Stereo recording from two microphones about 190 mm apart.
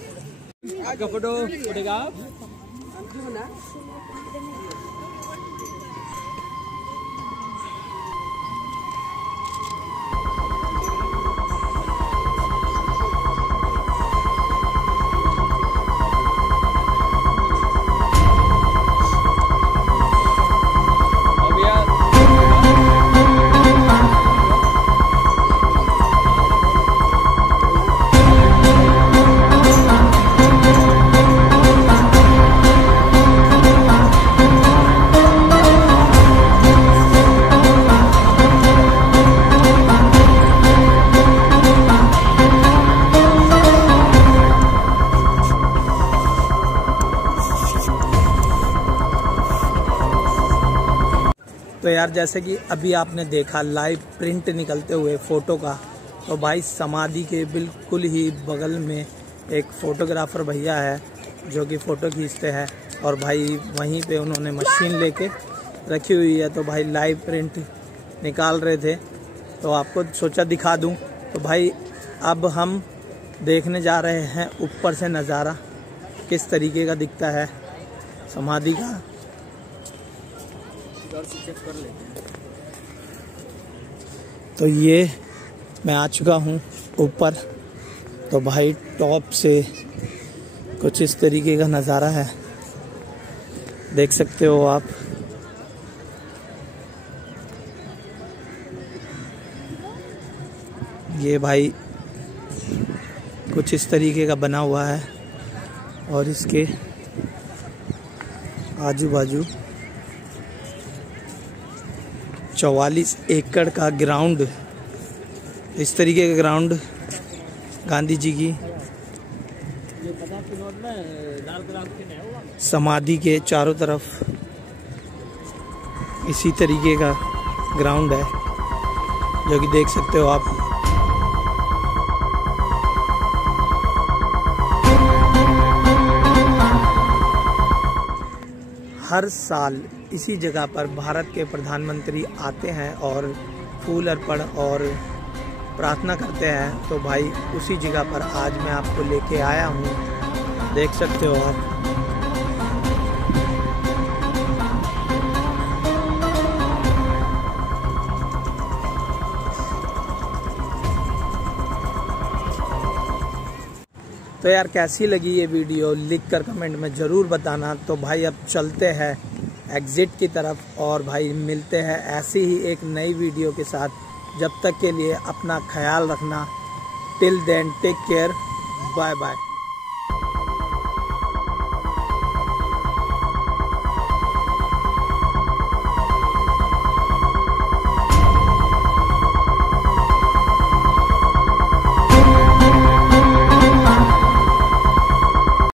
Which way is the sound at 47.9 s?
Centre (ahead or behind).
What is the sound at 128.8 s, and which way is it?
Music, centre (ahead or behind).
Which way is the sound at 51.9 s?
15° left (ahead or behind).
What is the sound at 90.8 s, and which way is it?
Speech, 25° right (ahead or behind).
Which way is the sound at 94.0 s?
10° right (ahead or behind).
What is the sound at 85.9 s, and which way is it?
Speech, 25° right (ahead or behind).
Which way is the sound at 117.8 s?
Centre (ahead or behind).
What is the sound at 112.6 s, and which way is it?
Speech, centre (ahead or behind).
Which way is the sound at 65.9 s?
15° left (ahead or behind).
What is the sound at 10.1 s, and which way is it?
Music, centre (ahead or behind).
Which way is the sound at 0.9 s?
15° right (ahead or behind).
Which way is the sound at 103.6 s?
Centre (ahead or behind).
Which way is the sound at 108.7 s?
15° right (ahead or behind).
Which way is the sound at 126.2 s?
Centre (ahead or behind).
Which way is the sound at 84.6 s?
10° right (ahead or behind).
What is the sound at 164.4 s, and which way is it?
Speech, 15° left (ahead or behind).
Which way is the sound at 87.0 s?
20° right (ahead or behind).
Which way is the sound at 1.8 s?
30° right (ahead or behind).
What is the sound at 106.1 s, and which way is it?
Speech, 15° right (ahead or behind).